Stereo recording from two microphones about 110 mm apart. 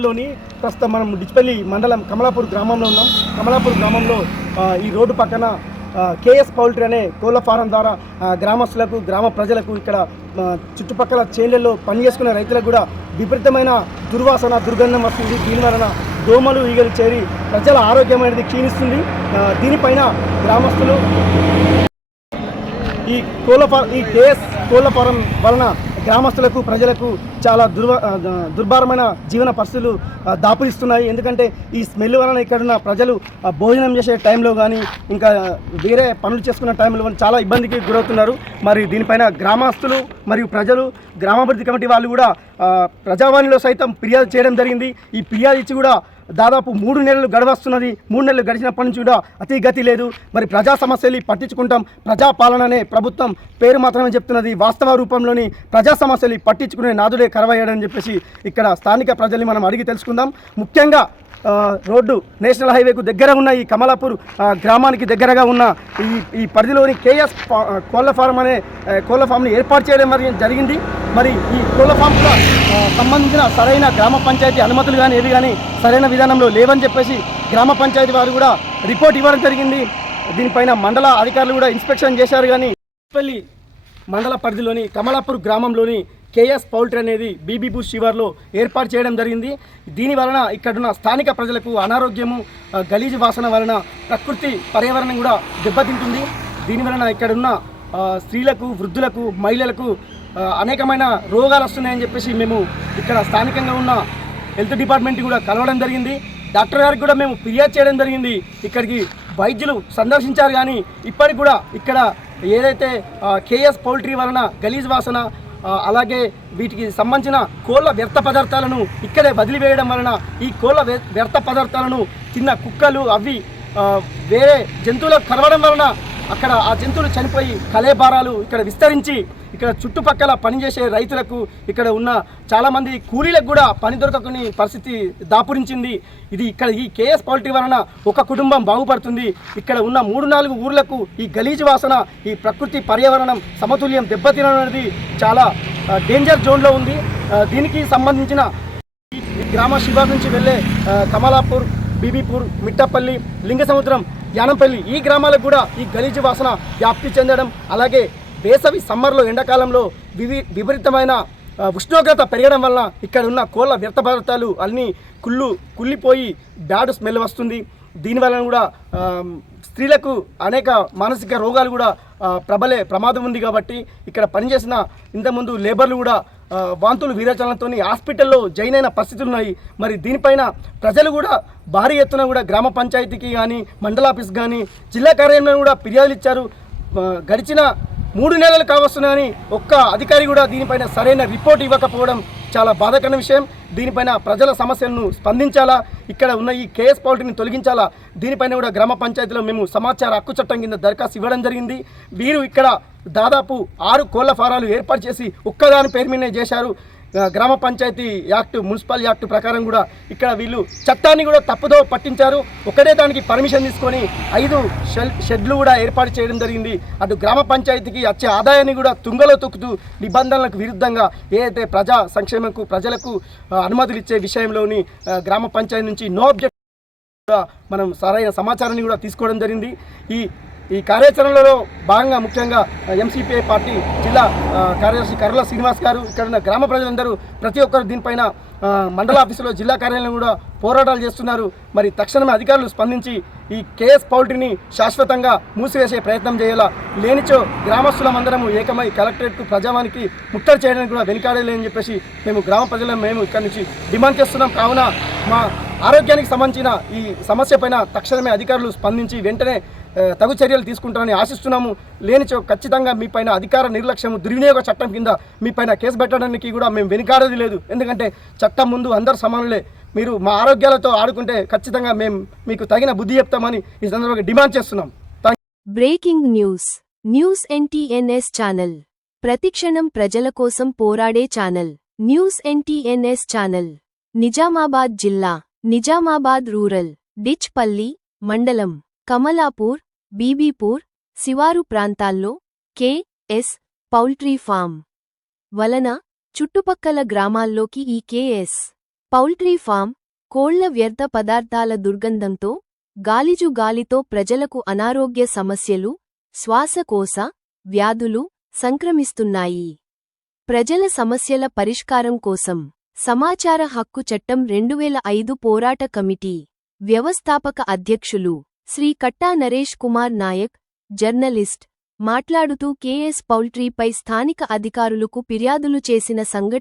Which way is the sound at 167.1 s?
60° left (ahead or behind).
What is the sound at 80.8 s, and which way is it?
Speech, 30° left (ahead or behind).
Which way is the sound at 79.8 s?
90° left.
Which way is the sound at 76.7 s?
50° left (ahead or behind).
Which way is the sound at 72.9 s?
80° left.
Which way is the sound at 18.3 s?
5° right (ahead or behind).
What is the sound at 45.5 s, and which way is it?
Speech, 40° left (ahead or behind).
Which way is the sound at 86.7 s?
5° right (ahead or behind).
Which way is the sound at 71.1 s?
30° left (ahead or behind).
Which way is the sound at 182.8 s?
55° left (ahead or behind).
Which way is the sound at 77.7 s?
60° left (ahead or behind).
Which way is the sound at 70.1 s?
35° left (ahead or behind).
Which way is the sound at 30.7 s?
90° left.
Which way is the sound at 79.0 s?
30° left (ahead or behind).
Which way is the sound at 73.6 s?
45° left (ahead or behind).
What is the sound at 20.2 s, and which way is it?
Vehicle, 15° right (ahead or behind).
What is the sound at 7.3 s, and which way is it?
Speech, 25° left (ahead or behind).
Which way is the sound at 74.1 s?
60° left (ahead or behind).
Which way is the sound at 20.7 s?
15° right (ahead or behind).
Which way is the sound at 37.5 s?
20° left (ahead or behind).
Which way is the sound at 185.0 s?
Centre (ahead or behind).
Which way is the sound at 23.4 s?
10° left (ahead or behind).